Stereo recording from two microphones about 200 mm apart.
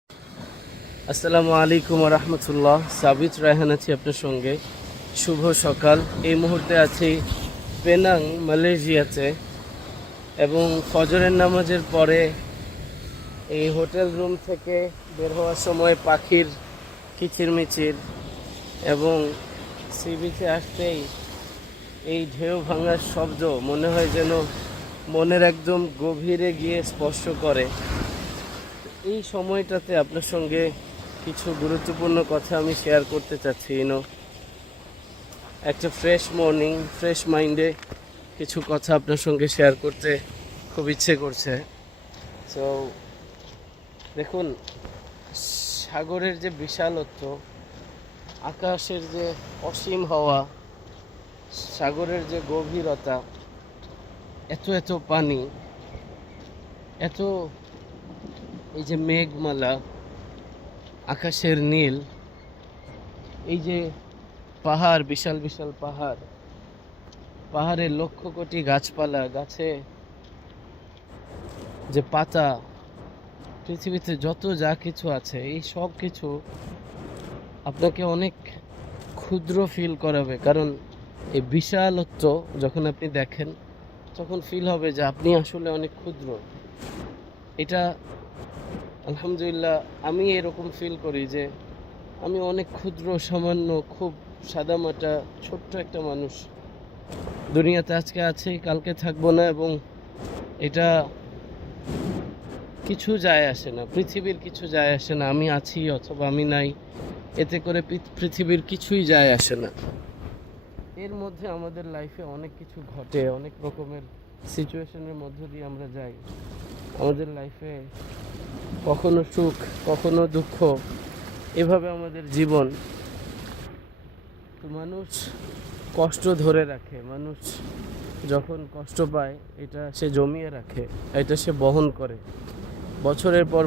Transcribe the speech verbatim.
আসসালামু আলাইকুম ওয়া রাহমাতুল্লাহ। সাবিত রায়হান আছি আপনার সঙ্গে। শুভ সকাল। এই মুহূর্তে আছি পেনাং মালয়েশিয়াতে এবং ফজরের নামাজের পরে এই হোটেল রুম থেকে বের হওয়ার সময় পাখির কিচিরমিচির এবং সি বিচে আসতেই এই ঢেউ ভাঙার শব্দ মনে হয় যেন মনের একদম গভীরে গিয়ে স্পর্শ করে। এই সময়টাতে আপনার সঙ্গে কিছু গুরুত্বপূর্ণ কথা আমি শেয়ার করতে চাচ্ছি। ইনো একটা ফ্রেশ মর্নিং, ফ্রেশ মাইন্ডে কিছু কথা আপনার সঙ্গে শেয়ার করতে খুব ইচ্ছে করছে। সো দেখুন, সাগরের যে বিশালত্ব, আকাশের যে অসীম হওয়া, সাগরের যে গভীরতা, এত এত পানি, এত এই যে মেঘমালা, আকাশের নীল, এই যে পাহাড়, বিশাল বিশাল পাহাড়, পাহাড়ের লক্ষ কোটি গাছপালা, গাছে যে পাতা, পৃথিবীতে যত যা কিছু আছে, এই সব কিছু আপনাকে অনেক ক্ষুদ্র ফিল করাবে। কারণ এই বিশালত্ব যখন আপনি দেখেন তখন ফিল হবে যে আপনি আসলে অনেক ক্ষুদ্র। এটা আলহামদুলিল্লাহ আমি এরকম ফিল করি যে আমি অনেক ক্ষুদ্র, সামান্য, খুব সাদামাটা ছোট্ট একটা মানুষ। দুনিয়াতে আজকে আছি, কালকে থাকবো না, এবং এটা কিছু যায় আসে না, পৃথিবীর কিছু যায় আসে না। আমি আছি অথবা আমি নাই, এতে করে পৃথিবীর কিছুই যায় আসে না। এর মধ্যে আমাদের লাইফে অনেক কিছু ঘটে, অনেক রকমের সিচুয়েশনের মধ্য দিয়ে আমরা যাই। আমাদের লাইফে কখনো সুখ, কখনো দুঃখ, এভাবে আমাদের জীবন। তো মানুষ কষ্ট ধরে রাখে, মানুষ যখন কষ্ট পায় এটা সে জমিয়ে রাখে, এটা সে বহন করে বছরের পর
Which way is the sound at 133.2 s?
10° right (ahead or behind).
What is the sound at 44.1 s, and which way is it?
Speech, 15° left (ahead or behind).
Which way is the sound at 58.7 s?
20° left (ahead or behind).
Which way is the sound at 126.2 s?
15° right (ahead or behind).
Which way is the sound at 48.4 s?
15° left (ahead or behind).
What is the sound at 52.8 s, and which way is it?
Speech, 15° left (ahead or behind).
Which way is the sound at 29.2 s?
5° left (ahead or behind).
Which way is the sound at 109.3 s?
10° left (ahead or behind).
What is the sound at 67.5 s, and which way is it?
Speech, 15° left (ahead or behind).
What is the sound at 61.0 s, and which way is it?
Speech, 15° left (ahead or behind).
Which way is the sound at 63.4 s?
20° left (ahead or behind).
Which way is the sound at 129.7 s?
20° right (ahead or behind).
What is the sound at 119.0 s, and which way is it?
Speech, 50° right (ahead or behind).